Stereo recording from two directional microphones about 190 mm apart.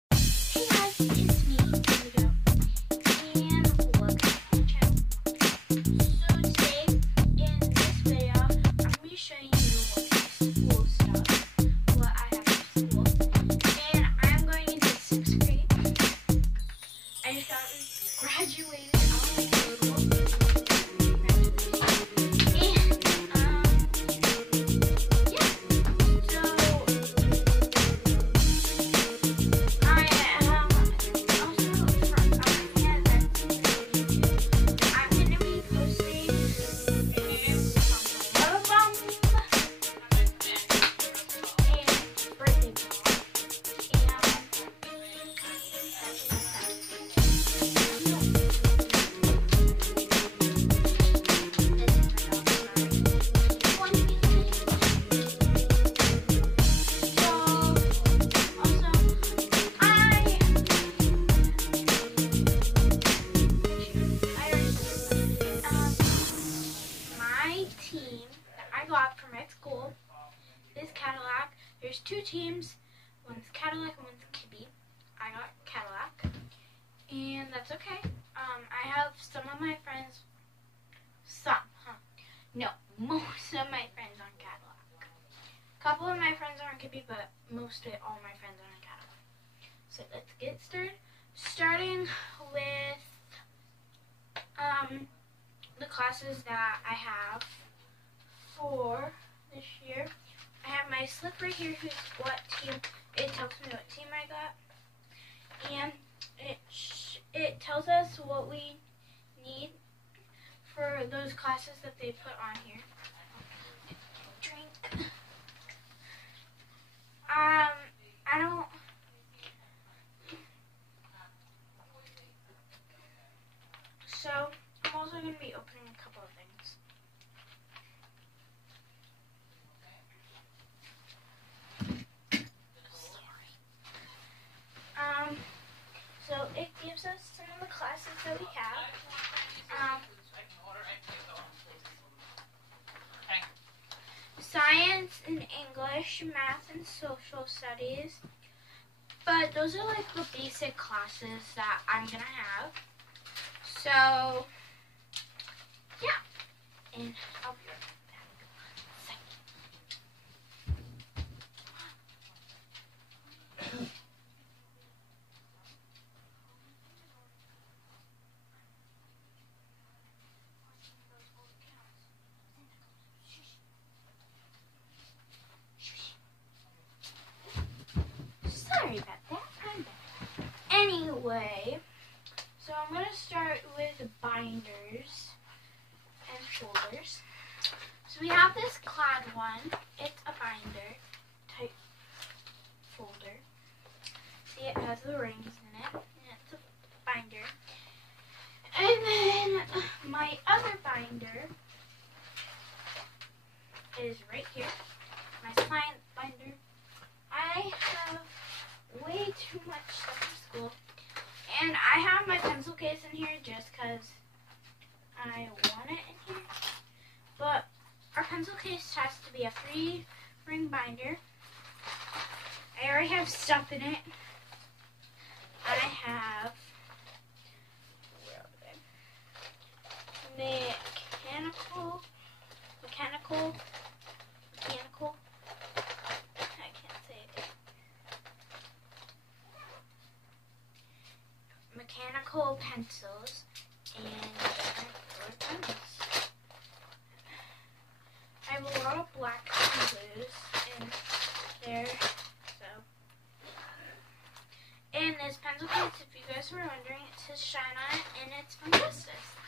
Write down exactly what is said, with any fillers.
Hey guys, it's me, Indigo, and welcome to my channel. So today, in this video, I'm going to be showing you school stuff, what I have at school. And I'm going into sixth grade. I just got graduated. Got for my school is Cadillac. There's two teams, one's Cadillac and one's Kibby. I got Cadillac, and that's okay. Um, I have some of my friends, some, huh? No, most of my friends on Cadillac. A couple of my friends are on Kibby, but mostly all my friends are on Cadillac. So let's get started. Starting with um the classes that I have for this year. I have my slip right here, who's what team. It tells me what team I got, and it sh it tells us what we need for those classes that they put on here. Drink. Um, I don't. So I'm also going to be opening a couple of things. Um, so it gives us some of the classes that we have. Um, science and English, math and social studies. But those are like the basic classes that I'm gonna have. So yeah, and I'll be right back. Sorry about that. I'm back. Anyway, so I'm going to start with binders and folders. So we have this Clad one. It's a binder type folder. See, it has the rings in it. And it's a binder. And then my other binder is right here. My science binder. I have way too much stuff for school. And I have my pencil case in here just because I want it in here. But our pencil case has to be a three ring binder. I already have stuff in it. I have where are they? Mechanical mechanical mechanical mechanical pencils and different pens. I have a lot of black and blues in there, so. And this pencil case, if you guys were wondering, it says shine on it, and it's from Justice.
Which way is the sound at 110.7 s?
Centre (ahead or behind).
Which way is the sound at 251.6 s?
Centre (ahead or behind).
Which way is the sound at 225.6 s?
Centre (ahead or behind).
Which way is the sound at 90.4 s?
5° right (ahead or behind).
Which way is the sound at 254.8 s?
Centre (ahead or behind).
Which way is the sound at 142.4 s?
25° left (ahead or behind).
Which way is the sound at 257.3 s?
Centre (ahead or behind).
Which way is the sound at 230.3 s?
Centre (ahead or behind).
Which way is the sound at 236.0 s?
Centre (ahead or behind).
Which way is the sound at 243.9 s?
Centre (ahead or behind).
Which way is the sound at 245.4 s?
Centre (ahead or behind).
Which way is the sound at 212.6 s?
5° right (ahead or behind).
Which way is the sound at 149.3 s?
Centre (ahead or behind).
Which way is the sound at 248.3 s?
Centre (ahead or behind).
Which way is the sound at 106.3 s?
Centre (ahead or behind).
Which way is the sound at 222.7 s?
Centre (ahead or behind).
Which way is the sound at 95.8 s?
Centre (ahead or behind).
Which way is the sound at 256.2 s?
Centre (ahead or behind).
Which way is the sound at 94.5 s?
Centre (ahead or behind).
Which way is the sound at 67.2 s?
Centre (ahead or behind).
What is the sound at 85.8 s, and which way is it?
Speech, 5° right (ahead or behind).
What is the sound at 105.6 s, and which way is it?
Speech, centre (ahead or behind).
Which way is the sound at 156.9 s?
Centre (ahead or behind).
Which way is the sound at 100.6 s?
Centre (ahead or behind).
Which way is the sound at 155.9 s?
Centre (ahead or behind).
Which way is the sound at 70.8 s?
Centre (ahead or behind).